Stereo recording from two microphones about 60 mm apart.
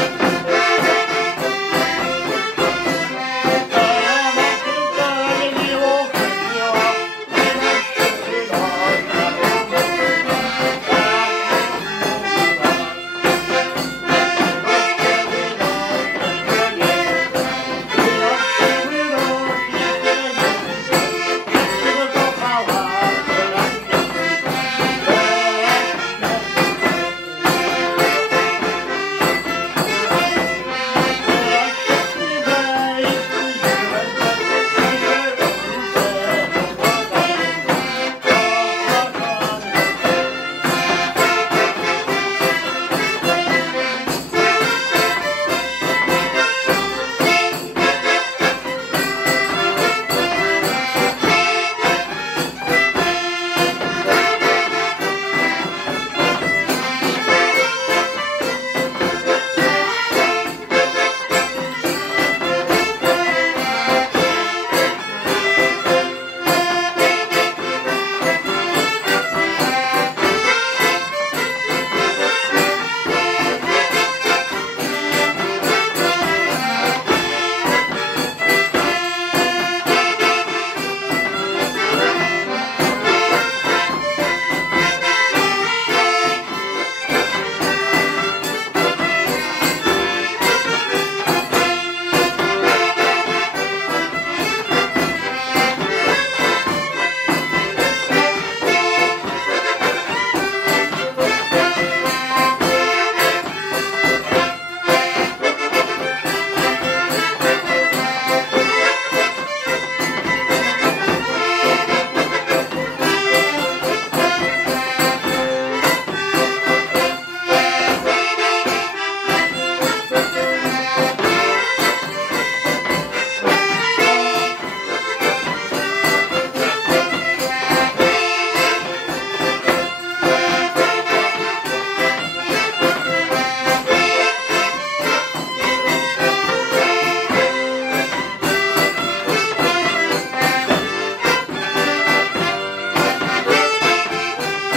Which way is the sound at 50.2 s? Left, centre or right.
Centre.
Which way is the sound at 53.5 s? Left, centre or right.
Centre.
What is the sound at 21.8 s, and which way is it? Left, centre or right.
Music, centre.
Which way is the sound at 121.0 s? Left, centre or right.
Centre.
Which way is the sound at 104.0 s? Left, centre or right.
Centre.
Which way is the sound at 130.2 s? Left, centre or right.
Centre.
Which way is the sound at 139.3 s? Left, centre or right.
Centre.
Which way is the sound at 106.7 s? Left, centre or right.
Right.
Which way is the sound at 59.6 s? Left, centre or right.
Centre.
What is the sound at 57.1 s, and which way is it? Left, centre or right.
Accordion, centre.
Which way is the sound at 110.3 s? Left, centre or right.
Centre.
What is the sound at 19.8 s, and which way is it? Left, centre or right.
Accordion, centre.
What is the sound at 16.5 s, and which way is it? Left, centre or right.
Music, centre.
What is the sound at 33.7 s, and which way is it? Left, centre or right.
Music, centre.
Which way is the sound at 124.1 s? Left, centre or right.
Centre.